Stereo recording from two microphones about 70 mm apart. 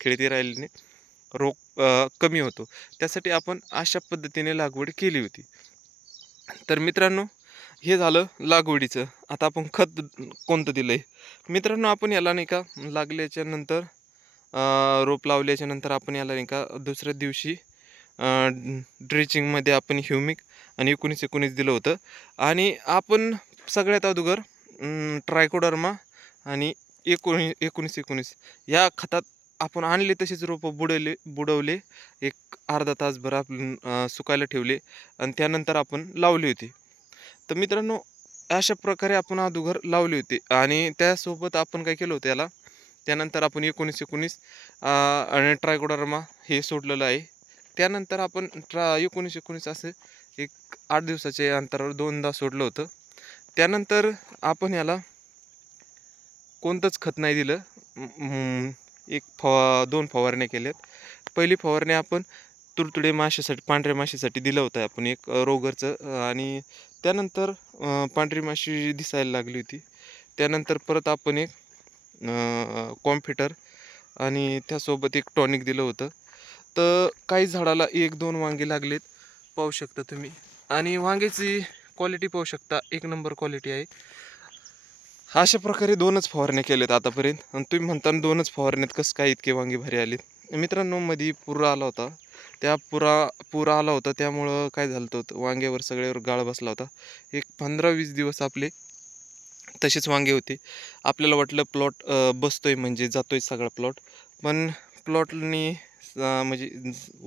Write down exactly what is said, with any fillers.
खेळती राहिल्याने रोग कमी होतो. त्यासाठी आपण अशा पद्धतीने लागवड केली होती. तर मित्रांनो, हे झालं लागवडीचं. आता आपण खत कोणतं दिलं आहे मित्रांनो, आपण याला नाही का लागल्याच्या नंतर रोप लावल्याच्या नंतर आपण याला नाही का दुसऱ्या दिवशी ड्रिचिंगमध्ये आपण ह्युमिक आणि एकोणीस एकोणीस दिलं होतं. आणि आपण सगळ्यात अगोदर ट्रायकोडर्मा आणि एकोणी एकोणीस एकोणीस या खतात आपण आणले, तसेच रोपं बुडवले बुडवले एक अर्धा तासभर आपण सुकायला ठेवले आणि त्यानंतर आपण लावली होती. तर मित्रांनो, अशा प्रकारे आपण अगोदर लावले होते आणि त्यासोबत आपण काय केलं होतं याला, त्यानंतर आपण एकोणीस एकोणीस आणि ट्रायकोडर्मा हे सोडलेलं आहे. त्यानंतर आपण ट्रा एकोणीस एकोणीस असं एक आठ दिवसाच्या अंतरावर दोनदा सोडलं होतं. त्यानंतर आपण याला कोणतंच खत नाही दिलं. एक फवा दोन फवारण्या केल्यात. पहिली फवारणी आपण तुडतुडे माशीसाठी पांढऱ्या माशीसाठी दिलं होतं आपण एक रोगरचं, आणि त्यानंतर पांढरी माशी दिसायला लागली होती. त्यानंतर परत आपण एक कॉम्प्युटर आणि त्यासोबत एक टॉनिक दिलं होतं. तर काही झाडाला एक दोन वांगे लागलेत, पाहू शकता तुम्ही. आणि वांग्याची क्वालिटी पाहू शकता, एक नंबर क्वालिटी आहे. अशा प्रकारे दोनच फवारण्या केलेत आतापर्यंत. आणि तुम्ही म्हणता दोनच फवारण्यात कसं काय इतके वांगे भारी आलेत. मित्रांनो, मध्ये पूर आला होता, त्या पुरा पूर आला होता त्यामुळं काय झालं होतं, वांग्यावर सगळ्यावर गाळ बसला होता. एक पंधरा वीस दिवस आपले तसेच वांगे होते. आपल्याला वाटलं प्लॉट बसतोय म्हणजे जातोय सगळा प्लॉट, पण प्लॉटनी म्हणजे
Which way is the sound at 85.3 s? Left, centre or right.
Left.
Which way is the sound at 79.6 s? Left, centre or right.
Left.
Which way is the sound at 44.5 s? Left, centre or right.
Left.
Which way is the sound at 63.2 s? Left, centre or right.
Left.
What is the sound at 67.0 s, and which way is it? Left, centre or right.
Speech, left.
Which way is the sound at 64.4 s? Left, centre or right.
Left.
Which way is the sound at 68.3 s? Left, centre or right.
Left.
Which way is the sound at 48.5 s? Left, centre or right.
Left.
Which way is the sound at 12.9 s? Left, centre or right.
Left.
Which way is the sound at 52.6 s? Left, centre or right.
Left.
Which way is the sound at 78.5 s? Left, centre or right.
Left.